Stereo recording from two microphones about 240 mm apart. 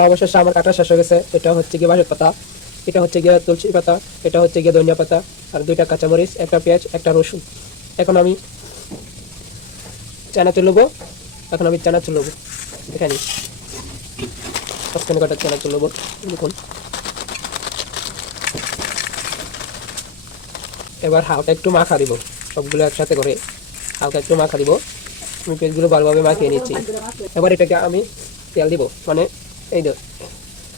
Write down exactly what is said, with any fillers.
অবশেষে আমার কাটা শেষ হয়ে গেছে। এটা হচ্ছে গিয়ে বাঁশের পাতা, এটা হচ্ছে গিয়ে তুলসী পাতা, এটা হচ্ছে গিয়ে ধনিয়া পাতা, আর দুইটা কাঁচামরিচ, একটা পেঁয়াজ, একটা রসুন। এখন আমি চানাচুর নেবো। এখন আমি চানাচুর নেবো, এখানে সবখানে কটা চানাচুর নেবো। দেখুন এবার হালকা একটু মাখা দিব, সবগুলো একসাথে করে হালকা একটু মাখা দিব। আমি পেঁয়াজগুলো ভালোভাবে মাখিয়ে নিচ্ছি। এবার এটাকে আমি তেল দিব, মানে এই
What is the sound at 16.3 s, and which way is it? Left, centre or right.
Speech, left.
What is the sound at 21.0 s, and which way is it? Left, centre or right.
Speech, left.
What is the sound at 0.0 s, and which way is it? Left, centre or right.
Speech, left.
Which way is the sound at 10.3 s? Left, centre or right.
Left.